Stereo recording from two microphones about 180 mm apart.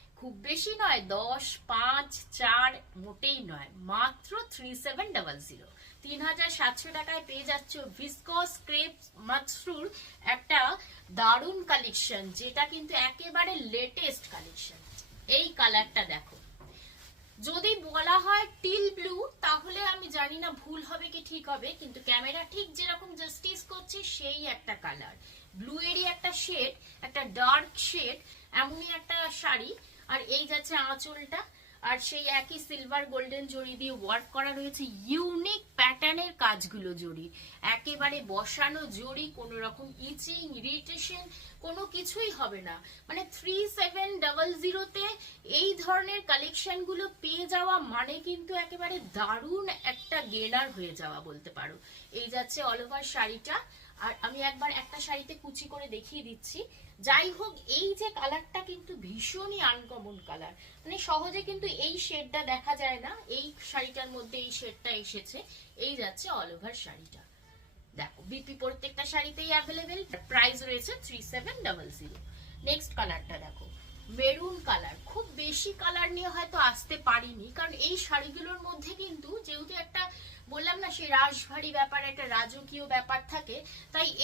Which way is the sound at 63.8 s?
15° right (ahead or behind).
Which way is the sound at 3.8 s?
15° right (ahead or behind).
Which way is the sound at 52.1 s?
15° right (ahead or behind).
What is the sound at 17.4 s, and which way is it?
A woman's voice, 15° right (ahead or behind).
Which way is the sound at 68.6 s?
15° right (ahead or behind).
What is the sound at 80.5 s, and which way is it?
Speech, 15° right (ahead or behind).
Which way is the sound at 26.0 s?
15° right (ahead or behind).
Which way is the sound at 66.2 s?
15° right (ahead or behind).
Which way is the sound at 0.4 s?
15° right (ahead or behind).